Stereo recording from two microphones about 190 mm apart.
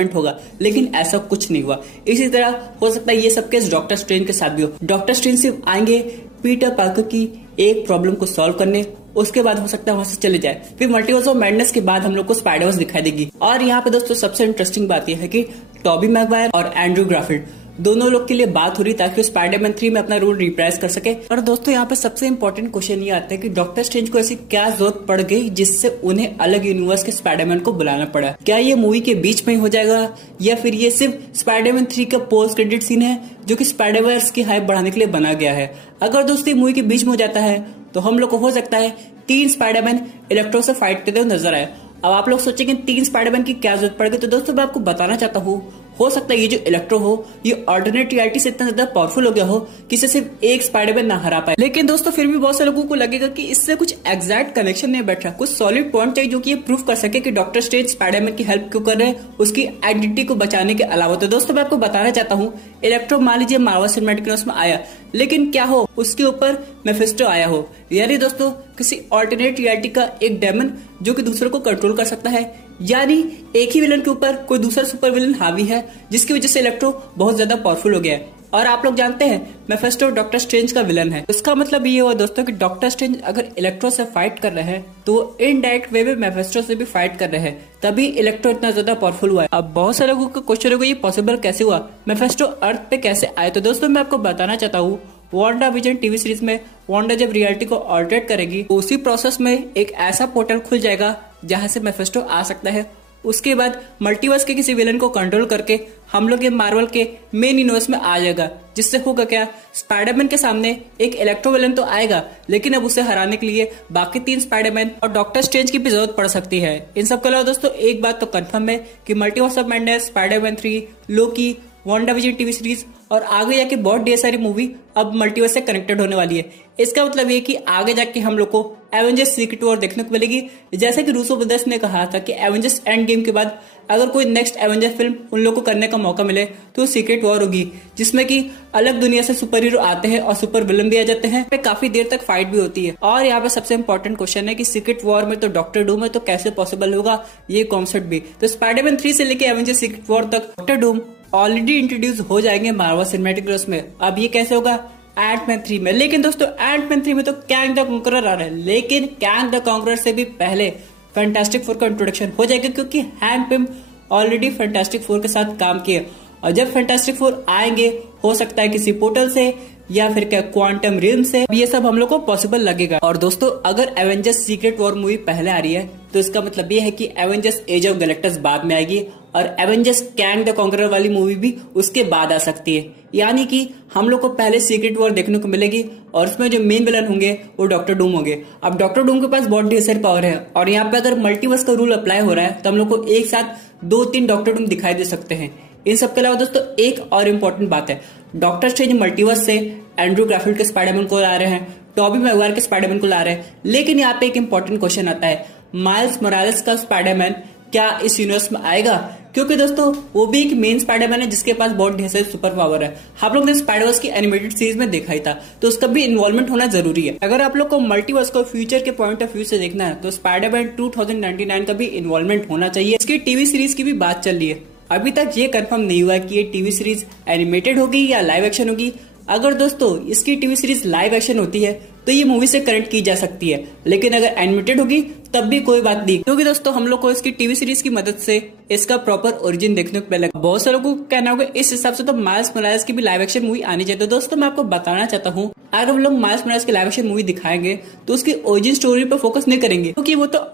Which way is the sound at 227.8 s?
45° right (ahead or behind).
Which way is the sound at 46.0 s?
45° right (ahead or behind).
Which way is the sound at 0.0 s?
40° right (ahead or behind).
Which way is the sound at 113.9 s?
50° right (ahead or behind).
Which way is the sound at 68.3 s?
45° right (ahead or behind).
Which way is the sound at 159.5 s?
40° right (ahead or behind).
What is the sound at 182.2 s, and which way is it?
A woman's voice, 45° right (ahead or behind).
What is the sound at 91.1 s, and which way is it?
Speech, 45° right (ahead or behind).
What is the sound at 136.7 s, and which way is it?
Speech, 45° right (ahead or behind).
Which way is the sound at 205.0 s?
45° right (ahead or behind).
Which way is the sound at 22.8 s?
45° right (ahead or behind).